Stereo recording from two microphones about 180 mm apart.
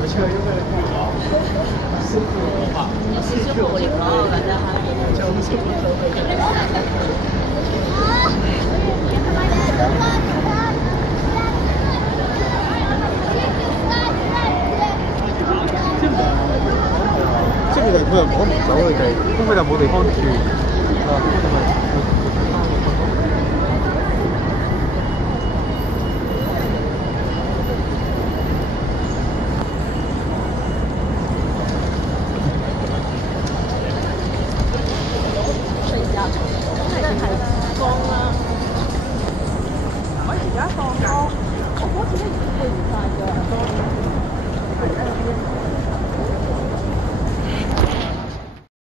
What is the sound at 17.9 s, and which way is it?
Speech, 50° left (ahead or behind).